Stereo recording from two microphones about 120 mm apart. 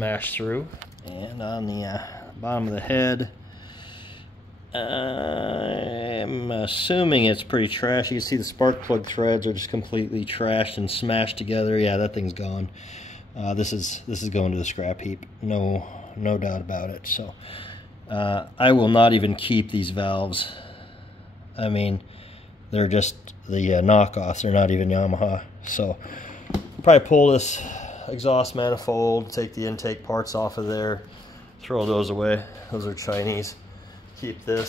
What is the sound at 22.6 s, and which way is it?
Speech, 65° left (ahead or behind).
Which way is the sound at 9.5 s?
35° left (ahead or behind).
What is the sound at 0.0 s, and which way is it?
Speech, 15° left (ahead or behind).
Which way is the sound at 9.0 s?
40° left (ahead or behind).